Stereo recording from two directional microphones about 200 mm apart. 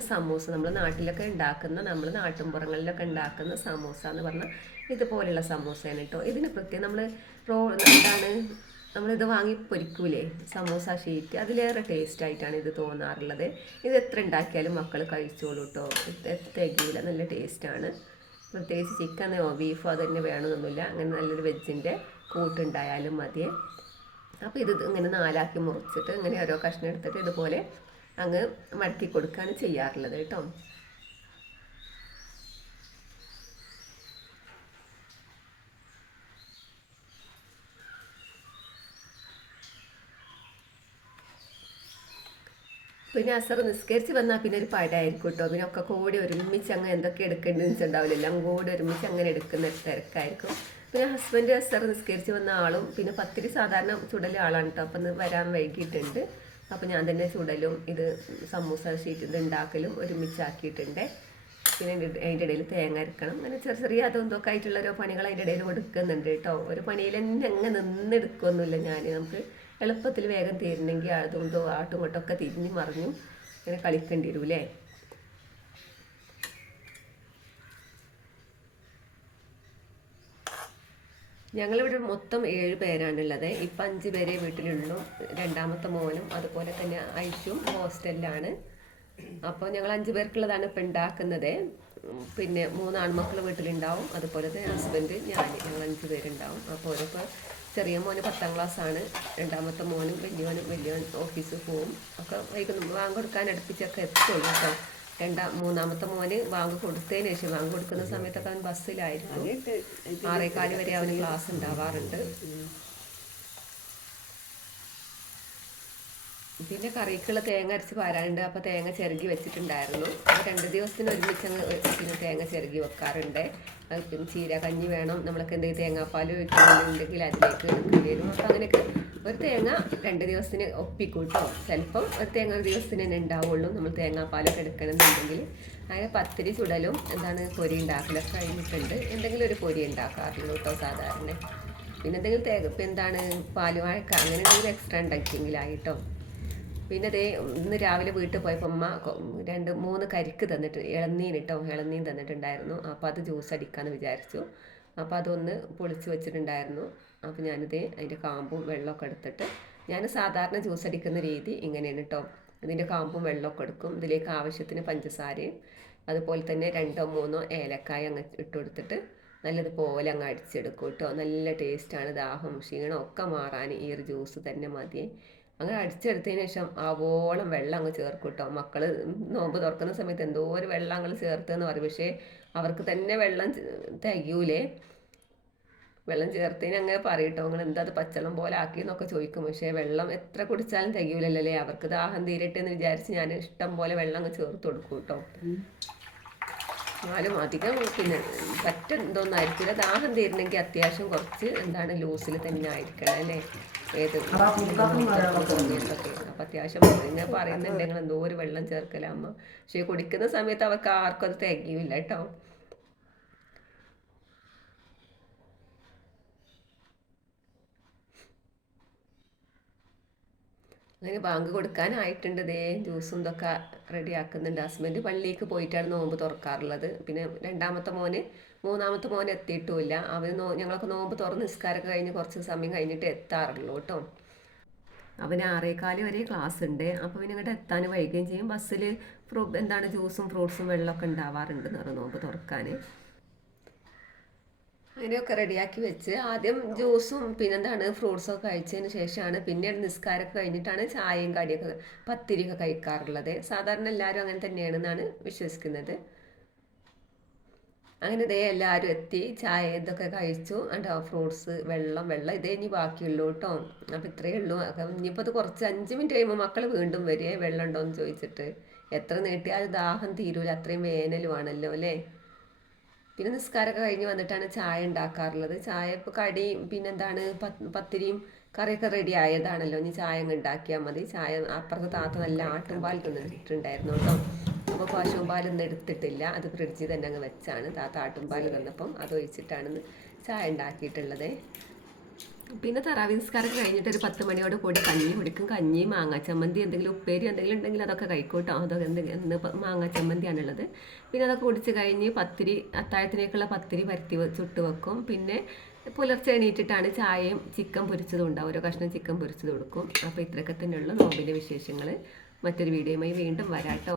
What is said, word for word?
സമൂസ നമ്മൾ നാട്ടിലൊക്കെ ഉണ്ടാക്കുന്ന നമ്മൾ നാട്ടിൻപുറങ്ങളിലൊക്കെ ഉണ്ടാക്കുന്ന സമൂസ എന്ന് പറഞ്ഞാൽ ഇതുപോലെയുള്ള സമൂസയാണ് കേട്ടോ. ഇതിന് പ്രത്യേകം നമ്മൾ റോ എന്താണ് നമ്മളിത് വാങ്ങി പൊരിക്കൂലേ സമൂസ ഷീറ്റ്, അതിലേറെ ടേസ്റ്റ് ആയിട്ടാണ് ഇത് തോന്നാറുള്ളത്. ഇത് എത്ര ഉണ്ടാക്കിയാലും മക്കൾ കഴിച്ചോളൂ കേട്ടോ, തികയില്ല, നല്ല ടേസ്റ്റാണ്. പ്രത്യേകിച്ച് ചിക്കനോ ബീഫോ അതന്നെ വേണമെന്നൊന്നുമില്ല, അങ്ങനെ നല്ലൊരു വെജിൻ്റെ കൂട്ടുണ്ടായാലും മതിയേ. അപ്പോൾ ഇത് ഇങ്ങനെ നാലാക്കി മുറിച്ചിട്ട് ഇങ്ങനെ ഓരോ കഷ്ണം എടുത്തിട്ട് ഇതുപോലെ അങ്ങ് മടക്കി കൊടുക്കുകയാണ് ചെയ്യാറുള്ളത് കേട്ടോ. പിന്നെ അസർ നിസ്കരിച്ച് വന്നാൽ പിന്നെ ഒരു പടമായിരിക്കും കേട്ടോ. പിന്നെ ഒക്കെ കൂടി ഒരുമിച്ച് അങ്ങ് എന്തൊക്കെ എടുക്കേണ്ടതെന്ന് വെച്ചിട്ടുണ്ടാവില്ല, എല്ലാം കൂടി ഒരുമിച്ച് അങ്ങനെ എടുക്കുന്ന തിരക്കായിരിക്കും. പിന്നെ ഹസ്ബൻഡ് അസർ നിസ്കരിച്ച് വന്ന ആളും പിന്നെ പത്തിരി സാധാരണ ചുടൽ ആളാണ് കേട്ടോ. അപ്പം ഇന്ന് വരാൻ വൈകിട്ടുണ്ട്. അപ്പം ഞാൻ തന്നെ ചുടലും ഇത് സമൂസ ഷീറ്റ് ഇത് ഉണ്ടാക്കലും ഒരുമിച്ചാക്കിയിട്ടുണ്ട്. പിന്നെ അതിൻ്റെ ഇടയിൽ തേങ്ങ അരക്കണം, അങ്ങനെ ചെറിയ ചെറിയ അതും ഇതൊക്കെ ആയിട്ടുള്ള ഓരോ പണികൾ അതിൻ്റെ ഇടയിൽ കൊടുക്കുന്നുണ്ട് കേട്ടോ. ഒരു പണിയിൽ തന്നെ അങ്ങ് നിന്നെടുക്കുകയൊന്നുമില്ല ഞാൻ, നമുക്ക് എളുപ്പത്തിൽ വേഗം തീരണമെങ്കിൽ അതുകൊണ്ടോ ആട്ടും കൊണ്ടൊക്കെ തിരിഞ്ഞ് മറിഞ്ഞു ഇങ്ങനെ കളിക്കേണ്ടി വരും അല്ലേ. ഞങ്ങളിവിടെ മൊത്തം ഏഴ് പേരാണുള്ളത്. ഇപ്പം അഞ്ച് പേരെ വീട്ടിലുള്ളൂ, രണ്ടാമത്തെ മോനും അതുപോലെ തന്നെ ഐഷും ഹോസ്റ്റലിലാണ്. അപ്പോൾ ഞങ്ങൾ അഞ്ച് പേർക്കുള്ളതാണ് ഇപ്പം ഉണ്ടാക്കുന്നത്. പിന്നെ മൂന്ന് ആൺമക്കൾ വീട്ടിലുണ്ടാവും, അതുപോലെ തന്നെ ഹസ്ബൻഡ് ഞാൻ, ഞങ്ങൾ അഞ്ച് പേരുണ്ടാവും. അപ്പോൾ ഓരോപ്പോൾ ചെറിയ മോന് പത്താം ക്ലാസ്സാണ്, രണ്ടാമത്തെ മോനും വലിയവനും വലിയവൻ ഓഫീസിൽ പോവും. ഒക്കെ വൈകുന്നു വാങ്ങ് കൊടുക്കാൻ അടുപ്പിച്ചൊക്കെ എത്തുള്ളൂ കേട്ടോ. രണ്ടാം മൂന്നാമത്തെ മോന് വാങ്ങ് കൊടുത്തതിന് ശേഷം വാങ്ങ് കൊടുക്കുന്ന സമയത്തൊക്കെ അവൻ ബസ്സിലായിരിക്കും. ആറേക്കാല് വരെ അവന് ക്ലാസ് ഉണ്ടാവാറുണ്ട്. പിന്നെ കറിക്കുള്ള തേങ്ങ അരച്ച് പാരാനുണ്ട്. അപ്പോൾ തേങ്ങ ചിരകി വെച്ചിട്ടുണ്ടായിരുന്നു. അപ്പോൾ രണ്ട് ദിവസത്തിന് ഒരുമിച്ച് അങ്ങ് പിന്നെ തേങ്ങ ചിരകി വെക്കാറുണ്ട്. പിന്നെ ചീര കഞ്ഞി വേണം, നമ്മളൊക്കെ എന്തെങ്കിലും തേങ്ങാപ്പാൽ ഒഴിക്കുന്നുണ്ടെങ്കിൽ അതിലേക്ക് എടുക്കേണ്ടി വരും. അപ്പോൾ അങ്ങനെയൊക്കെ ഒരു തേങ്ങ രണ്ട് ദിവസത്തിന് ഒപ്പിക്കൂട്ടോ. ചിലപ്പം ഒരു തേങ്ങ ഒരു ദിവസത്തിന് തന്നെ ഉണ്ടാവുള്ളൂ നമ്മൾ തേങ്ങാപ്പാലൊക്കെ എടുക്കണമെന്നുണ്ടെങ്കിൽ. അങ്ങനെ പത്തിരി ചുടലും എന്താണ് പൊരി ഉണ്ടാക്കലൊക്കെ കഴിഞ്ഞിട്ടുണ്ട്. എന്തെങ്കിലും ഒരു പൊരി ഉണ്ടാക്കാറുള്ളൂ കേട്ടോ സാധാരണ. പിന്നെ എന്തെങ്കിലും തേങ്ങ ഇപ്പം എന്താണ് പാലുവാഴക്ക അങ്ങനെ എന്തെങ്കിലും എക്സ്ട്രാ ഉണ്ടാക്കിയെങ്കിലായിട്ടോ. പിന്നെ അതേ ഇന്ന് രാവിലെ വീട്ടിൽ പോയപ്പോൾ അമ്മ രണ്ട് മൂന്ന് കരിക്ക് തന്നിട്ട് ഇളനീൻ കേട്ടോ ഇളനീൻ തന്നിട്ടുണ്ടായിരുന്നു. അപ്പോൾ അത് ജ്യൂസ് അടിക്കാമെന്ന് വിചാരിച്ചു. അപ്പോൾ അതൊന്ന് പൊളിച്ച് വെച്ചിട്ടുണ്ടായിരുന്നു. അപ്പോൾ ഞാനിത് അതിൻ്റെ കാമ്പും വെള്ളമൊക്കെ എടുത്തിട്ട്, ഞാൻ സാധാരണ ജ്യൂസ് അടിക്കുന്ന രീതി ഇങ്ങനെയാണ് കേട്ടോ. ഇതിൻ്റെ കാമ്പും വെള്ളമൊക്കെ എടുക്കും, ഇതിലേക്ക് ആവശ്യത്തിന് പഞ്ചസാരയും അതുപോലെ തന്നെ രണ്ടോ മൂന്നോ ഏലക്കായ അങ്ങ് ഇട്ട് കൊടുത്തിട്ട് നല്ലതുപോലെ അങ്ങ് അടിച്ചെടുക്കും കേട്ടോ. നല്ല ടേസ്റ്റാണ്. ദാഹം ക്ഷീണം ഒക്കെ മാറാൻ ഈ ഒരു ജ്യൂസ് തന്നെ മതി. അങ്ങനെ അടിച്ചെടുത്തതിന് ശേഷം ആവോളം വെള്ളം അങ്ങ് ചേർക്കും കേട്ടോ. മക്കൾ നോമ്പ് തുറക്കുന്ന സമയത്ത് എന്തോ ഒരു വെള്ളം അങ്ങ് ചേർത്തെന്ന് പറയും. പക്ഷേ അവർക്ക് തന്നെ വെള്ളം തികയൂലേ. വെള്ളം ചേർത്തതിന് അങ്ങനെ പറയട്ടോ, നിങ്ങൾ എന്താ അത് പച്ചവെള്ളം പോലെ ആക്കി എന്നൊക്കെ ചോദിക്കും. പക്ഷേ വെള്ളം എത്ര കുടിച്ചാലും തികയൂലല്ലേ. അവർക്ക് ദാഹം തീരട്ടെ എന്ന് വിചാരിച്ച് ഞാൻ ഇഷ്ടം പോലെ വെള്ളം അങ്ങ് ചേർത്ത് കൊടുക്കും കേട്ടോ. എന്നാലും അധികം പിന്നെ പറ്റ എന്തോന്നും ആയിരിക്കില്ല. ദാഹം തീരണമെങ്കിൽ അത്യാവശ്യം കുറച്ച് എന്താണ് ലൂസിൽ തന്നെ ആയിരിക്കണം അല്ലേ. ഏത് തോന്നിയിട്ടൊക്കെ അപ്പം അത്യാവശ്യം ഞാൻ പറയുന്നുണ്ട് നിങ്ങൾ എന്തോ ഒരു വെള്ളം ചേർക്കലാമ്മ. പക്ഷേ കുടിക്കുന്ന സമയത്ത് അവർക്ക് ആർക്കും അത് തികയില്ല കേട്ടോ. അങ്ങനെ ബാങ്ക് കൊടുക്കാനായിട്ടുണ്ട്. ദേ ജ്യൂസും ഇതൊക്കെ റെഡി ആക്കുന്നുണ്ട്. ഹസ്ബൻഡ് പള്ളിക്ക് പോയിട്ടാണ് നോമ്പ് തുറക്കാറുള്ളത്. പിന്നെ രണ്ടാമത്തെ മോന് മൂന്നാമത്തെ മോന് എത്തിയിട്ടുമില്ല. അവന് നോ ഞങ്ങളൊക്കെ നോമ്പ് തുറന്ന് നിസ്കാരമൊക്കെ കഴിഞ്ഞ് കുറച്ച് സമയം കഴിഞ്ഞിട്ട് എത്താറുള്ളൂ കേട്ടോ. അവന് ആറേകാല് വരെ ക്ലാസ് ഉണ്ട്. അപ്പോൾ പിന്നെ ഇങ്ങോട്ട് എത്താൻ വൈകുകയും ചെയ്യും. ബസ്സിൽ ഫ്രൂ എന്താണ് ജ്യൂസും ഫ്രൂട്ട്സും വെള്ളമൊക്കെ ഉണ്ടാവാറുണ്ട് എന്ന് പറഞ്ഞു നോമ്പ് തുറക്കാൻ. അങ്ങനെയൊക്കെ റെഡിയാക്കി വെച്ച് ആദ്യം ജ്യൂസും പിന്നെന്താണ് ഫ്രൂട്ട്സൊക്കെ കഴിച്ചതിന് ശേഷമാണ് പിന്നീട് നിസ്കാരമൊക്കെ കഴിഞ്ഞിട്ടാണ് ചായയും കടിയൊക്കെ പത്തിരിയൊക്കെ കഴിക്കാറുള്ളത്. സാധാരണ എല്ലാവരും അങ്ങനെ തന്നെയാണെന്നാണ് വിശ്വസിക്കുന്നത്. അങ്ങനെ ഇതേ എല്ലാവരും എത്തി ചായ ഇതൊക്കെ കഴിച്ചു. കേട്ടോ ഫ്രൂട്ട്സ് വെള്ളം വെള്ളം ഇതേ ഇനി ബാക്കിയുള്ളൂ കേട്ടോ. അപ്പോൾ ഇത്രയേ ഉള്ളൂ. ഇനിയിപ്പോൾ അത് കുറച്ച് അഞ്ച് മിനിറ്റ് കഴിയുമ്പോൾ മക്കൾ വീണ്ടും വരിക വെള്ളം ഉണ്ടോ എന്ന് ചോദിച്ചിട്ട്. എത്ര നീട്ടിയാലും ദാഹം തീരൂല. അത്രയും വേനലുമാണല്ലോ അല്ലേ. പിന്നെ നിസ്കാരമൊക്കെ കഴിഞ്ഞ് വന്നിട്ടാണ് ചായ ഉണ്ടാക്കാറുള്ളത്. ചായ ഇപ്പോൾ കടിയും പിന്നെന്താണ് പത്തിരിയും കറിയൊക്കെ റെഡി ആയതാണല്ലോ. ഇനി ചായ അങ്ങ് ഉണ്ടാക്കിയാൽ മതി. ചായ അപ്പുറത്തെ താത്ത നല്ല ആട്ടുംപാൽ തന്നിട്ടുണ്ടായിരുന്നു കേട്ടോ. അപ്പോൾ പശുമ്പാലൊന്നും എടുത്തിട്ടില്ല. അത് ഫ്രിഡ്ജിൽ തന്നെ അങ്ങ് വെച്ചാണ്. താത്ത ആട്ടുംപാൽ തന്നപ്പം അത് ഒഴിച്ചിട്ടാണ് ചായ ഉണ്ടാക്കിയിട്ടുള്ളത്. പിന്നെ തറാവി നിസ്കാരമൊക്കെ കഴിഞ്ഞിട്ട് ഒരു പത്ത് മണിയോട് കൂടി കഞ്ഞി കുടിക്കും. കഞ്ഞി മാങ്ങ ചമ്മന്തി എന്തെങ്കിലും ഉപ്പേരി എന്തെങ്കിലും ഉണ്ടെങ്കിൽ അതൊക്കെ കഴിക്കൂട്ടോ. അതൊക്കെ എന്തെങ്കിലും മാങ്ങ ചമ്മന്തിയാണുള്ളത്. പിന്നെ അതൊക്കെ കുടിച്ച് കഴിഞ്ഞ് പത്തിരി അത്താഴത്തിനേക്കുള്ള പത്തിരി പരത്തി ചുട്ട് വെക്കും. പിന്നെ പുലർച്ചെ എണീറ്റിട്ടാണ് ചായയും ചിക്കൻ പൊരിച്ചതും ഉണ്ടാവും. ഓരോ കഷ്ണം ചിക്കൻ പൊരിച്ചത് കൊടുക്കും. അപ്പോൾ ഇത്രയൊക്കെ തന്നെയുള്ള നോമ്പിൻ്റെ വിശേഷങ്ങൾ. മറ്റൊരു വീഡിയോയുമായി വീണ്ടും വരാട്ടോ.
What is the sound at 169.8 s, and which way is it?
Speech, 20° right (ahead or behind).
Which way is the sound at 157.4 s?
20° right (ahead or behind).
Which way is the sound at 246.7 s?
15° right (ahead or behind).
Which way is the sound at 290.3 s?
20° right (ahead or behind).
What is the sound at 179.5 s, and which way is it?
Speech, 20° right (ahead or behind).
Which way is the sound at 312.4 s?
30° right (ahead or behind).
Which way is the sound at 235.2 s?
15° right (ahead or behind).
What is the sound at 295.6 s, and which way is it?
A woman's voice, 25° right (ahead or behind).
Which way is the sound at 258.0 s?
20° right (ahead or behind).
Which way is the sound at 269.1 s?
20° right (ahead or behind).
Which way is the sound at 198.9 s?
20° right (ahead or behind).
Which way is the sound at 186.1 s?
20° right (ahead or behind).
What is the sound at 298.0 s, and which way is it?
A woman's voice, 25° right (ahead or behind).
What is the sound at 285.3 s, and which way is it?
A woman's voice, 20° right (ahead or behind).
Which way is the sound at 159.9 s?
20° right (ahead or behind).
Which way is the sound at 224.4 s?
15° right (ahead or behind).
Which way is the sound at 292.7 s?
25° right (ahead or behind).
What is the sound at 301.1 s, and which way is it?
A woman's voice, 25° right (ahead or behind).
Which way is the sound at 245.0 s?
20° right (ahead or behind).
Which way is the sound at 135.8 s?
20° right (ahead or behind).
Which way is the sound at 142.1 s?
20° right (ahead or behind).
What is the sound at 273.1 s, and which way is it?
A woman's voice, 20° right (ahead or behind).